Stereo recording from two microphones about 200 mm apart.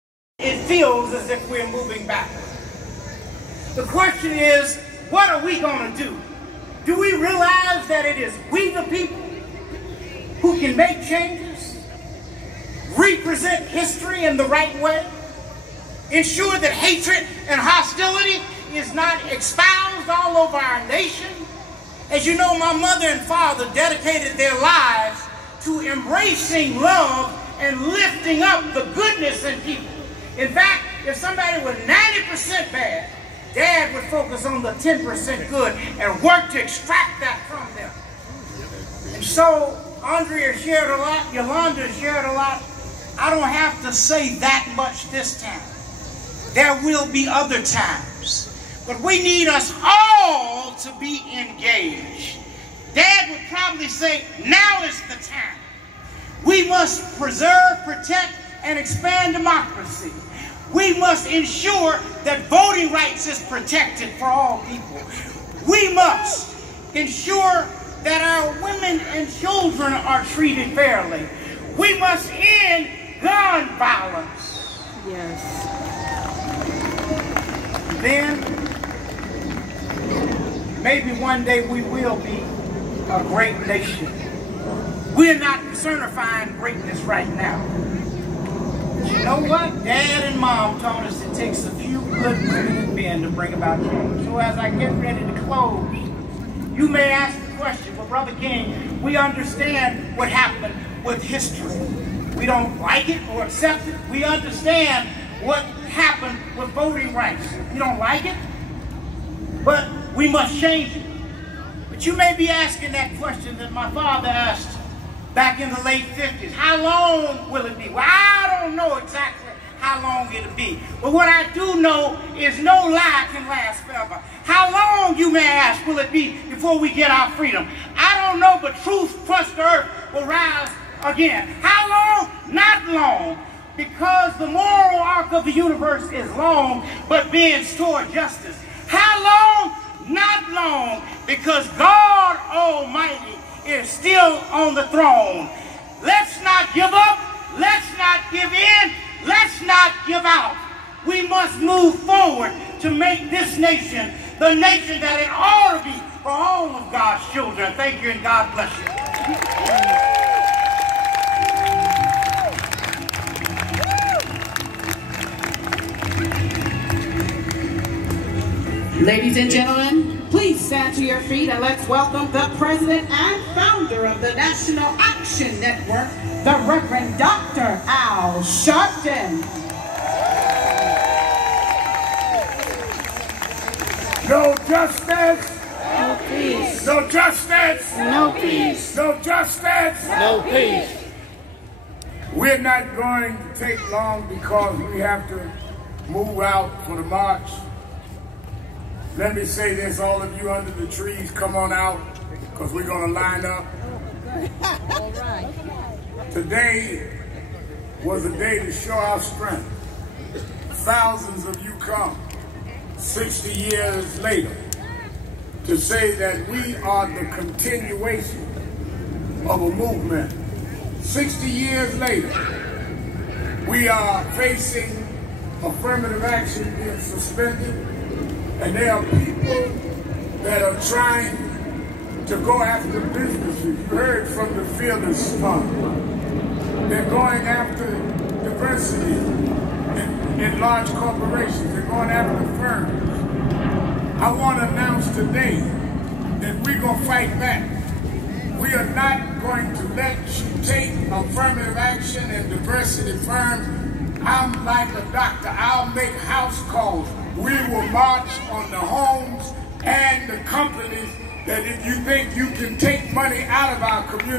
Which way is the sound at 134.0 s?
5° right (ahead or behind).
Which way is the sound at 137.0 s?
5° right (ahead or behind).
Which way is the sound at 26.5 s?
5° right (ahead or behind).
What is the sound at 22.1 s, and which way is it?
A man's voice, centre (ahead or behind).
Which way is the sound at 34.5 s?
Centre (ahead or behind).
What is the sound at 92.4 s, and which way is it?
A child's voice, 55° right (ahead or behind).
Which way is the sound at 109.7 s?
5° right (ahead or behind).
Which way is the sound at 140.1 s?
5° right (ahead or behind).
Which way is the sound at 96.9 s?
5° right (ahead or behind).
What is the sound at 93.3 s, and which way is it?
Speech, 5° right (ahead or behind).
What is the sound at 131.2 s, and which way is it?
Speech, 5° right (ahead or behind).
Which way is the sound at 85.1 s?
5° right (ahead or behind).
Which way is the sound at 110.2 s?
5° right (ahead or behind).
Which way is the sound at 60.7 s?
Centre (ahead or behind).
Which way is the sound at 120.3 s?
5° right (ahead or behind).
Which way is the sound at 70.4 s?
10° right (ahead or behind).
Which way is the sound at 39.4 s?
Centre (ahead or behind).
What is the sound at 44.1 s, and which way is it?
A man's voice, 5° right (ahead or behind).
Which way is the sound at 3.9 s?
5° right (ahead or behind).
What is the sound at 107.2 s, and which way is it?
Speech, 5° right (ahead or behind).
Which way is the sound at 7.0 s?
Centre (ahead or behind).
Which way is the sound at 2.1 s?
Centre (ahead or behind).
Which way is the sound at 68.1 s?
5° right (ahead or behind).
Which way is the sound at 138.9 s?
5° right (ahead or behind).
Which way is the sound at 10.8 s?
Centre (ahead or behind).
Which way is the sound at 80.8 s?
Centre (ahead or behind).